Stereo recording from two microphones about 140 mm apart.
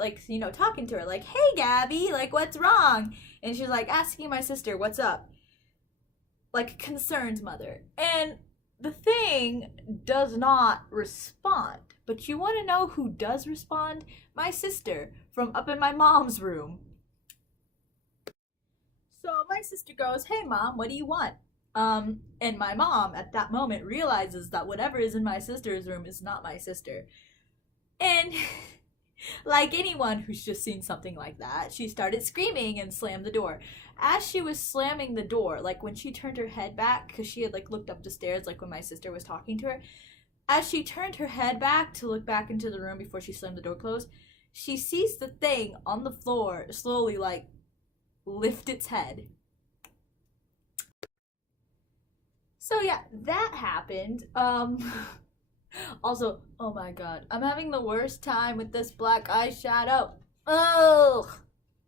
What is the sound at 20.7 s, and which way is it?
A woman's voice, 25° left (ahead or behind).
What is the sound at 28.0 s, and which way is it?
A woman's voice, 25° left (ahead or behind).